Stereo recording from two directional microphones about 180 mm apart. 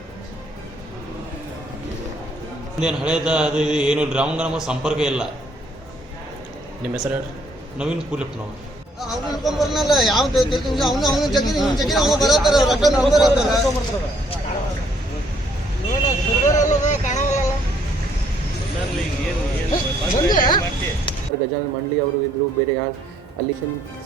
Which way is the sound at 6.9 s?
5° right (ahead or behind).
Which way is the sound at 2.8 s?
5° right (ahead or behind).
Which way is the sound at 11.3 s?
25° left (ahead or behind).